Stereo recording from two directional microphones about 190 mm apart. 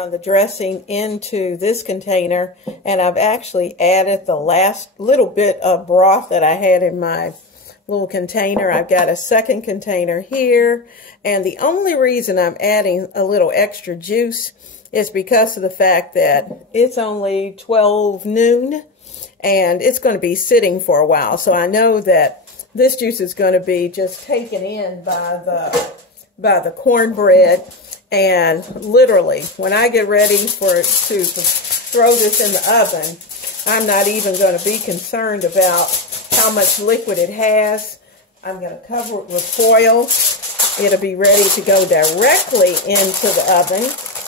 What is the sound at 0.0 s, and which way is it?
Speech, 35° left (ahead or behind).